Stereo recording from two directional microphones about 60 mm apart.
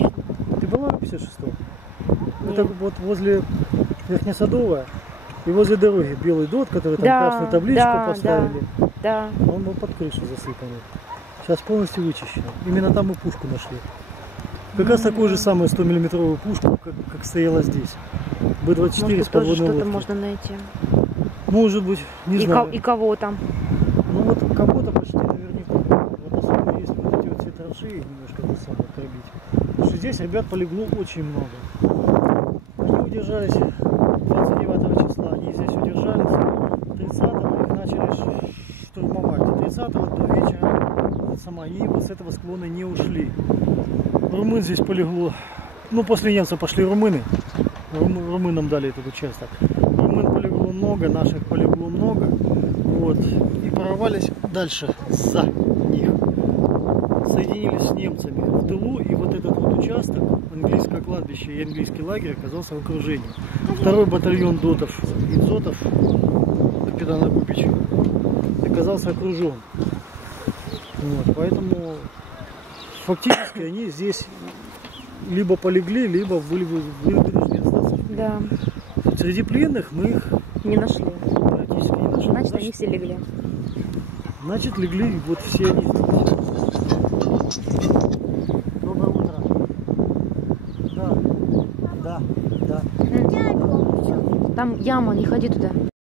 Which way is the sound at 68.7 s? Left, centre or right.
Right.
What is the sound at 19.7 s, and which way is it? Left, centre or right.
Speech, right.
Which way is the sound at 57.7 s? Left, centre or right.
Right.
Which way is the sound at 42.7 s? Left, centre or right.
Right.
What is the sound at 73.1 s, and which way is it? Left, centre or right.
Speech, right.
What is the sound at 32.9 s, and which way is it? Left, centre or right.
Speech, right.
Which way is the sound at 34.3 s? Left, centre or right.
Right.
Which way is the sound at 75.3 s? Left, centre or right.
Right.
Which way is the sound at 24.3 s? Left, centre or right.
Right.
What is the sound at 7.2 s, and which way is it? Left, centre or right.
Speech, right.